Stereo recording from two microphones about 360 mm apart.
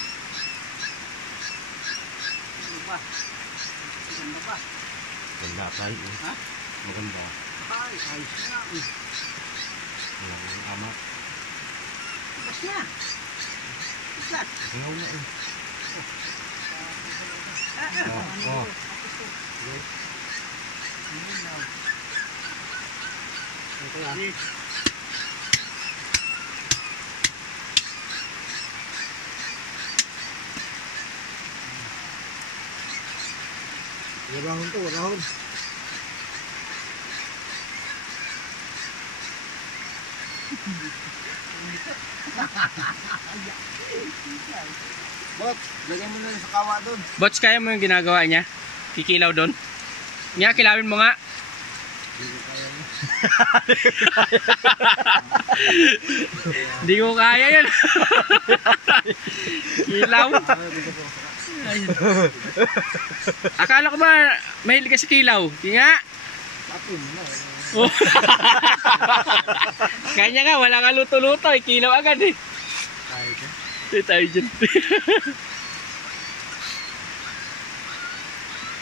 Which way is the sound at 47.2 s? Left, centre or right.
Centre.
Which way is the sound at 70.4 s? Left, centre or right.
Centre.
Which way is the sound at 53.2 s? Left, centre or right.
Centre.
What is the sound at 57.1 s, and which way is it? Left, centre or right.
Speech, centre.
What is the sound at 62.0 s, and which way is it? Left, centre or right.
Speech, centre.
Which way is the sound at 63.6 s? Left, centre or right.
Centre.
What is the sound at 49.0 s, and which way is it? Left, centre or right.
Speech, left.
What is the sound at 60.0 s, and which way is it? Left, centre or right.
Speech, centre.